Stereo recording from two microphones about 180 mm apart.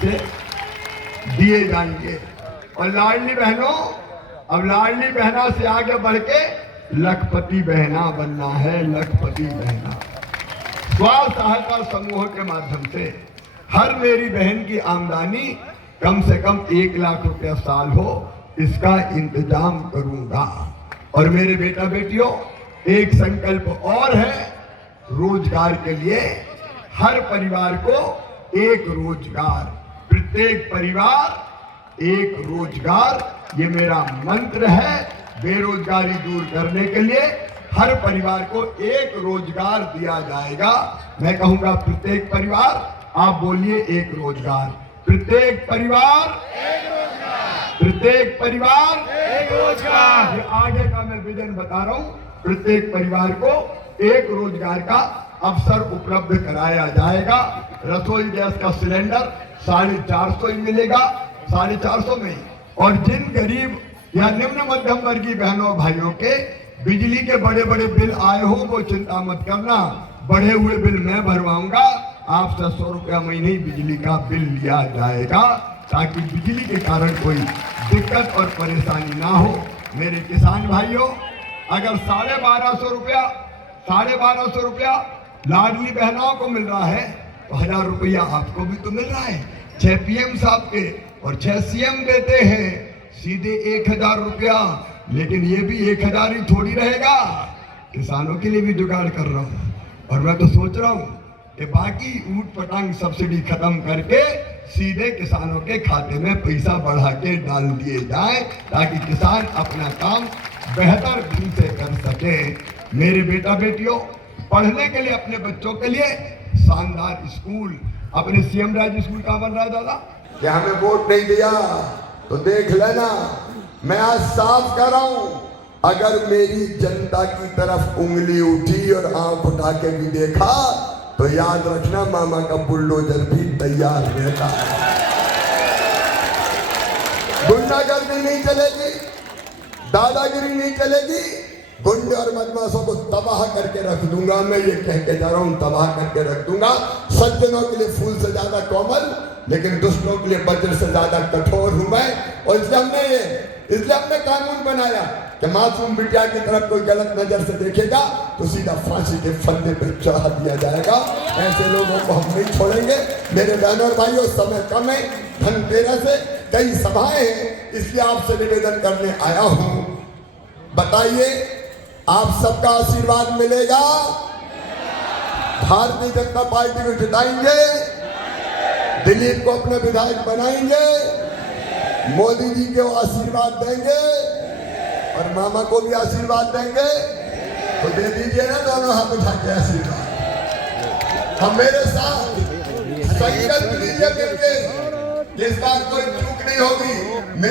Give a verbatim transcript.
दिए जाएंगे। और लाडली बहनों, अब लाडली बहना से आगे बढ़ के लखपति बहना बनना है। लखपति बहना स्व सहायता समूह के माध्यम से हर मेरी बहन की आमदनी कम से कम एक लाख रुपया साल हो, इसका इंतजाम करूंगा। और मेरे बेटा बेटियों, एक संकल्प और है, रोजगार के लिए हर परिवार को एक रोजगार, प्रत्येक परिवार एक रोजगार, ये मेरा मंत्र है। बेरोजगारी दूर करने के लिए हर परिवार को एक रोजगार दिया जाएगा। मैं कहूंगा प्रत्येक परिवार, आप बोलिए एक रोजगार। प्रत्येक परिवार एक रोजगार, प्रत्येक परिवार एक रोजगार। ये आगे का मैं विजन बता रहा हूं। प्रत्येक परिवार को एक रोजगार का अवसर उपलब्ध कराया जाएगा। रसोई गैस का सिलेंडर साढ़े चार सौ ही मिलेगा, साढ़े चार सौ में। और जिन गरीब या निम्न मध्यम वर्गीय बहनों भाइयों के बिजली के बड़े बड़े बिल आए हो, वो चिंता मत करना, बढ़े हुए बिल मैं भरवाऊंगा। आपसे सौ रुपया महीने बिजली का बिल लिया जाएगा, ताकि बिजली के कारण कोई दिक्कत और परेशानी ना हो। मेरे किसान भाइयों, अगर साढ़े बारह सौ रुपया साढ़े बारह सौ रुपया लाडली बहनों को मिल रहा है, तो हजार रुपया आपको भी तो मिल रहा है। छह पीएम साहब के और छह सीएम देते हैं सीधे एक हजार रुपया, लेकिन ये भी एक हजार ही थोड़ी रहेगा। किसानों के लिए भी जुगाड़ कर रहा हूँ, और मैं तो सोच रहा हूँ कि बाकी ऊट पटांग सब्सिडी खत्म करके सीधे किसानों के खाते में पैसा बढ़ा के डाल दिए जाए, ताकि किसान अपना काम बेहतर ढंग से कर सके। मेरे बेटा बेटियों, पढ़ने के लिए अपने बच्चों के लिए शानदार स्कूल, अपने सीएम राज स्कूल कहाँ बन रहा है दादा? क्या हमें वोट नहीं दिया तो देख लेना। मैं आज साफ कर रहा हूं, अगर मेरी जनता की तरफ उंगली उठी और आंख उठा के भी देखा, तो याद रखना मामा का बुलडोजर भी तैयार रहता है। गुंडागर्दी नहीं चलेगी, दादागिरी नहीं चलेगी, गुंडे और बदमाशों को तबाह करके रख दूंगा। मैं ये कह के जा रहा हूं, तबाह करके रख दूंगा। सज्जनों के लिए फूल से ज्यादा कोमल, लेकिन दुष्टों के लिए वज्र से ज्यादा कठोर हूं मैं। और इसलिए हमने ये इसलिए हमने कानून बनाया कि मासूम बिटिया की तरफ कोई गलत नजर से देखेगा तो सीधा फांसी के फंदे पे चढ़ा दिया जाएगा। ऐसे लोगों को हम नहीं छोड़ेंगे। मेरे बहनों और भाइयों, समय कम है, धनतेरस है, कई सभाएं हैं, इसलिए आपसे निवेदन करने आया हूं। बताइए, आप सबका आशीर्वाद मिलेगा? भारतीय जनता पार्टी को जिताएंगे? दिलीप को अपने विधायक बनाएंगे? मोदी जी को आशीर्वाद देंगे? और मामा को भी आशीर्वाद देंगे? तो दे दीजिए ना दोनों हाथ उठा के आशीर्वाद। हम मेरे साथ संकल्प लीजिए करके, इस बार कोई चूक नहीं होगी।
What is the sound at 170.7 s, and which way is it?
Speech, 25° left (ahead or behind).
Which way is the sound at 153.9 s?
35° left (ahead or behind).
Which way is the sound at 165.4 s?
30° left (ahead or behind).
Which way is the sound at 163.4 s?
30° left (ahead or behind).